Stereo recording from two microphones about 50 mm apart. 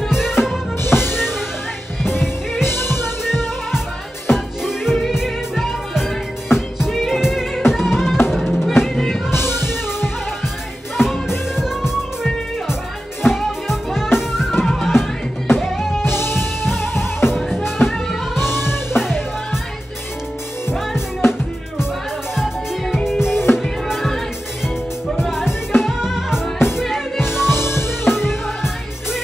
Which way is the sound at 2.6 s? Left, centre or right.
Left.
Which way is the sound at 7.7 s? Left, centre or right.
Centre.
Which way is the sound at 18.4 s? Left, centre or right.
Left.